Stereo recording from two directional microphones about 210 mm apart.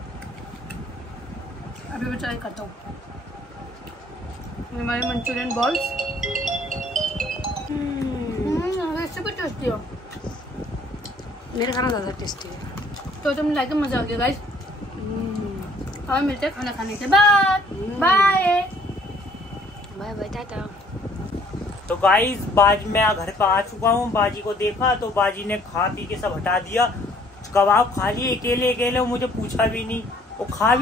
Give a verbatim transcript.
अभी मैं ट्राई करता हूँ हमारे मंचूरियन बॉल्स। इससे भी टेस्टी हो, मेरा खाना ज़्यादा टेस्टी है। तो तुम लाइक मजा आ गया गाइस। और मिलते हैं खाना खाने के बाद। Bye bye bye Tata. तो गाइस बाजी मैं घर पे आ चुका हूँ। बाजी को देखा तो बाजी ने खा पी के सब हटा दिया। कबाब खा लिए अकेले अकेले, मुझे पूछा भी नहीं, वो खा भी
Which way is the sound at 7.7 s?
15° left (ahead or behind).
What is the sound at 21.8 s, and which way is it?
A man's voice, 5° left (ahead or behind).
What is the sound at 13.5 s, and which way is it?
A woman's voice, 5° left (ahead or behind).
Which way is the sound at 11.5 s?
20° left (ahead or behind).